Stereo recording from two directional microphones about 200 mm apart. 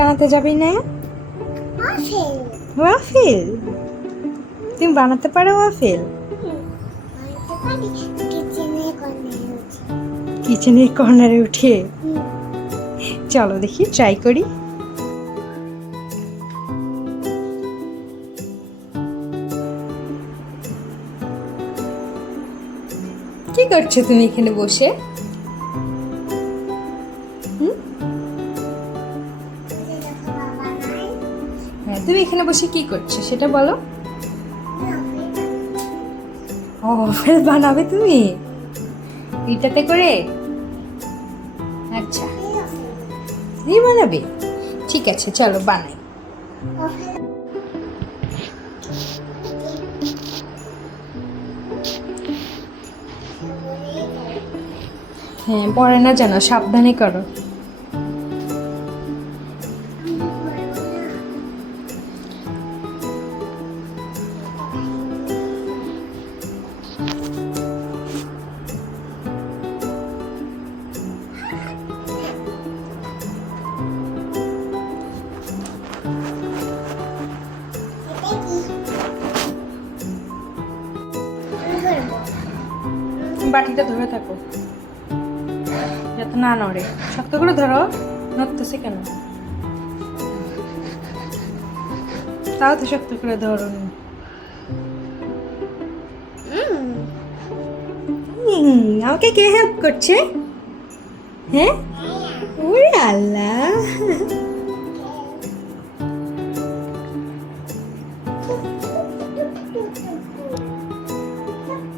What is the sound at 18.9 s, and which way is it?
Music, centre (ahead or behind).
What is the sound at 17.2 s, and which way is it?
Music, centre (ahead or behind).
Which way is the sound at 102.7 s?
20° left (ahead or behind).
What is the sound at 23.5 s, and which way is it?
A woman's voice, 25° left (ahead or behind).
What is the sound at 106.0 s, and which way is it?
Music, centre (ahead or behind).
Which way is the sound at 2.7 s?
10° left (ahead or behind).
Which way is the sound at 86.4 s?
10° left (ahead or behind).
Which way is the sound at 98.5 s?
10° left (ahead or behind).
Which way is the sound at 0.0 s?
20° left (ahead or behind).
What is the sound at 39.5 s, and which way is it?
A woman's voice, 10° left (ahead or behind).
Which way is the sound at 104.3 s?
Centre (ahead or behind).